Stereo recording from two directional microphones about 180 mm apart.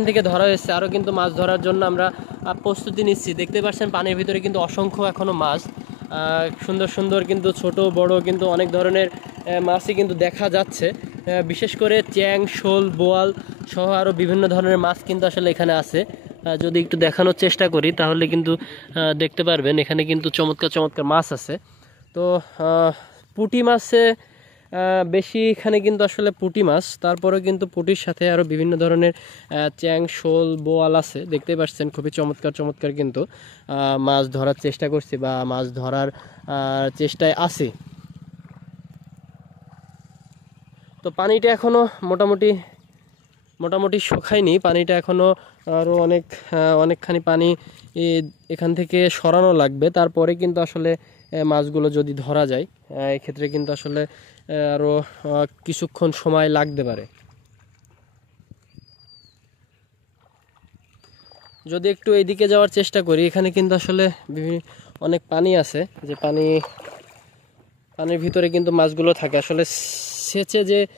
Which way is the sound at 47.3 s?
40° left (ahead or behind).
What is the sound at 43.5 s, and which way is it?
Speech, 35° left (ahead or behind).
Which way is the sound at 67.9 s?
45° left (ahead or behind).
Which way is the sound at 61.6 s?
45° left (ahead or behind).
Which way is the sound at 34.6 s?
10° left (ahead or behind).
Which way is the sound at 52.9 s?
10° left (ahead or behind).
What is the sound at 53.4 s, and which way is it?
Speech, 25° left (ahead or behind).